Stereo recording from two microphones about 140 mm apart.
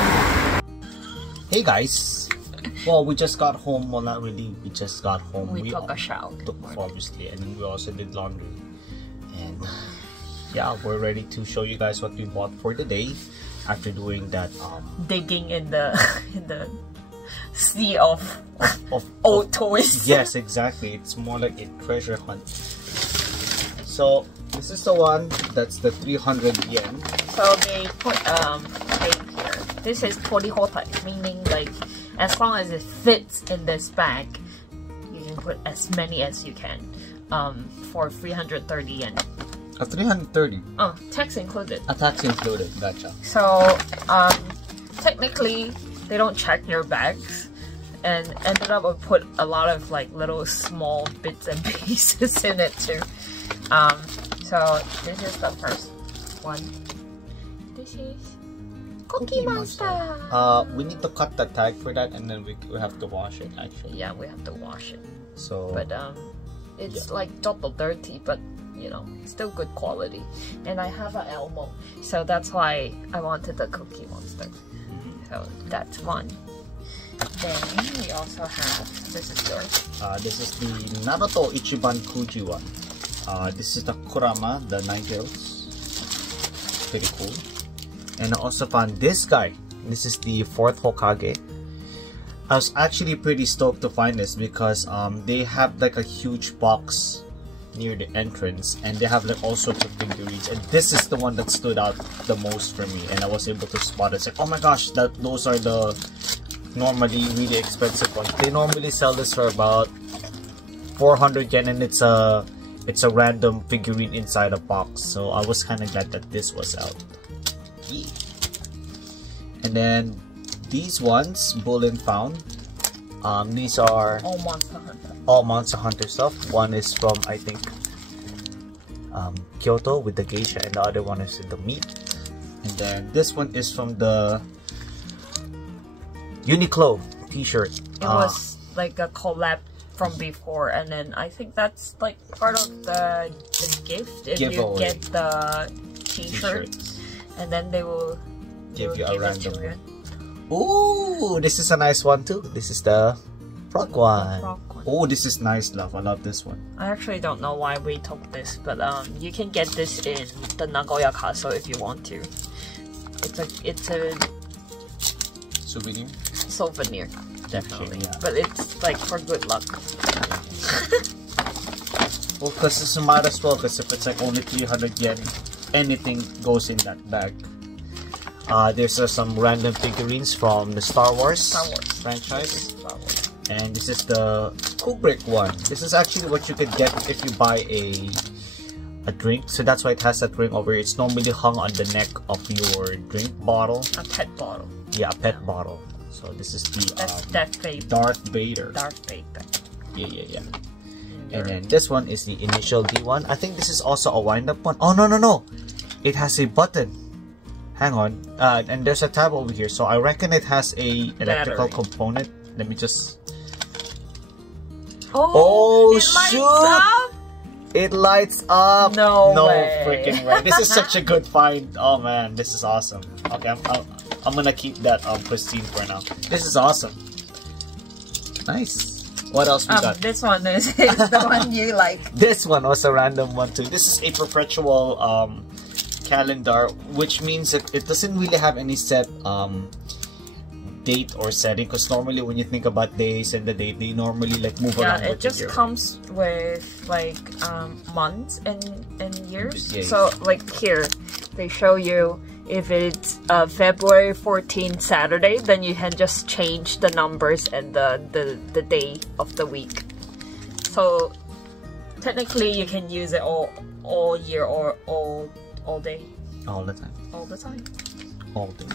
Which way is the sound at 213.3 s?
35° right (ahead or behind).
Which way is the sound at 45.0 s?
20° left (ahead or behind).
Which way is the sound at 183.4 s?
30° right (ahead or behind).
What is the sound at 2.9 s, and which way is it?
Speech, 40° right (ahead or behind).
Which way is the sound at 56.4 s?
Centre (ahead or behind).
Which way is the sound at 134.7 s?
45° right (ahead or behind).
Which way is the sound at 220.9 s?
35° right (ahead or behind).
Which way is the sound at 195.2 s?
25° right (ahead or behind).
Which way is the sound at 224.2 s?
40° right (ahead or behind).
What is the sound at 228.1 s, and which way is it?
Music, 30° right (ahead or behind).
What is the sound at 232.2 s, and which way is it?
Speech, 25° right (ahead or behind).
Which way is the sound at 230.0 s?
20° left (ahead or behind).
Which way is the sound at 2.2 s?
5° left (ahead or behind).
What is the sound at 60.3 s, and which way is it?
Speech, 35° right (ahead or behind).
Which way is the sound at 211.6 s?
30° right (ahead or behind).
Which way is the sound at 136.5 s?
15° right (ahead or behind).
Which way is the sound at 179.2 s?
30° right (ahead or behind).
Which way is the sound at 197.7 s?
35° right (ahead or behind).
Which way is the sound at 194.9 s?
40° right (ahead or behind).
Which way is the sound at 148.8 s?
35° right (ahead or behind).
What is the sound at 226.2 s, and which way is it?
Speech, 25° right (ahead or behind).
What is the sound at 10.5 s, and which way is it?
Speech, 30° right (ahead or behind).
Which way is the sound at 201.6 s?
15° right (ahead or behind).